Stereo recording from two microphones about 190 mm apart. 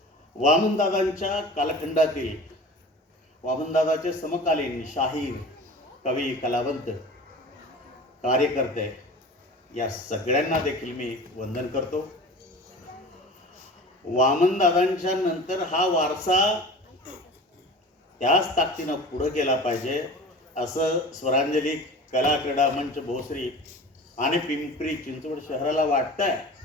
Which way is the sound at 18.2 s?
40° left (ahead or behind).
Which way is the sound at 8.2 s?
40° left (ahead or behind).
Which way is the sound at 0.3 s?
40° left (ahead or behind).